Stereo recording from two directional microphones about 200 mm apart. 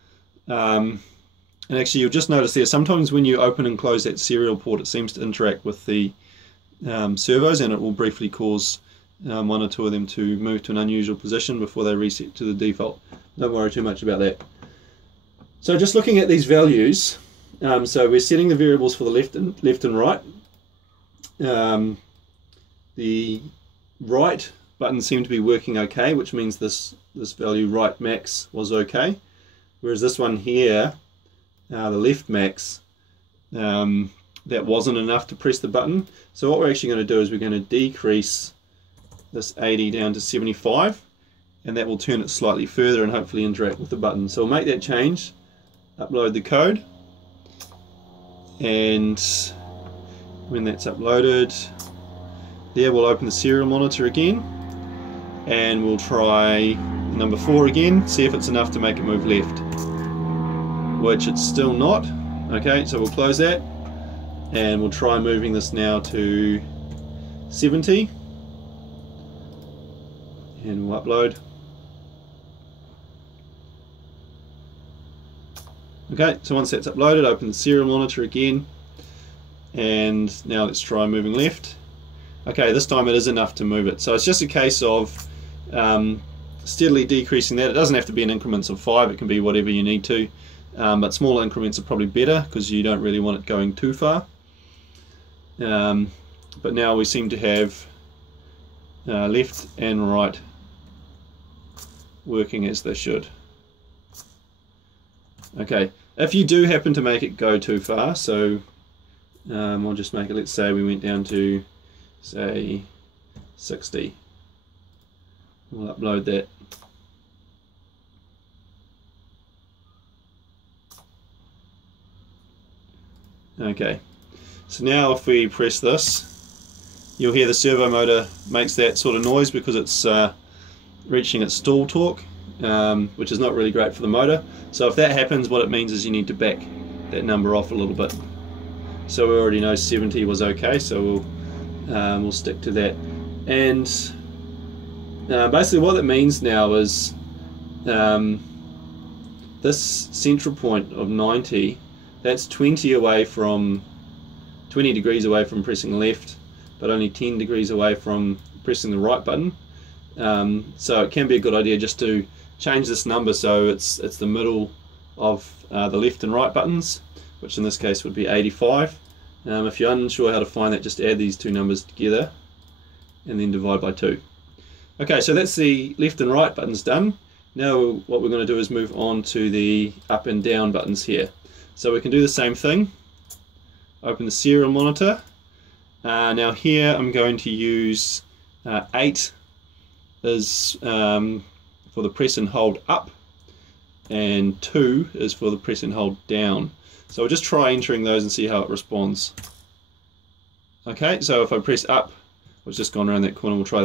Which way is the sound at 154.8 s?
35° right (ahead or behind).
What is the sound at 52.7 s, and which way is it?
Speech, 35° right (ahead or behind).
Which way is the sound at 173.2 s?
35° right (ahead or behind).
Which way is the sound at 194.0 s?
35° right (ahead or behind).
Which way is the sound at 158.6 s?
35° right (ahead or behind).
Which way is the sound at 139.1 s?
35° right (ahead or behind).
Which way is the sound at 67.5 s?
35° right (ahead or behind).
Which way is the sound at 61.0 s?
35° right (ahead or behind).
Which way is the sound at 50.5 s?
35° right (ahead or behind).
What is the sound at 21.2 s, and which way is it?
Speech, 40° right (ahead or behind).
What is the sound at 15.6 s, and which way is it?
Speech, 40° right (ahead or behind).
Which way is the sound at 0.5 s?
35° right (ahead or behind).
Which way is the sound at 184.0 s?
35° right (ahead or behind).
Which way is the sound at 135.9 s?
35° right (ahead or behind).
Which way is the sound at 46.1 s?
35° right (ahead or behind).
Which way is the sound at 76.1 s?
35° right (ahead or behind).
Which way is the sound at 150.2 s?
35° right (ahead or behind).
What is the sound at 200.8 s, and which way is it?
Speech, 35° right (ahead or behind).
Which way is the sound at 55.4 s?
35° right (ahead or behind).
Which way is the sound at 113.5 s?
35° right (ahead or behind).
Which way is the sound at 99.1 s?
35° right (ahead or behind).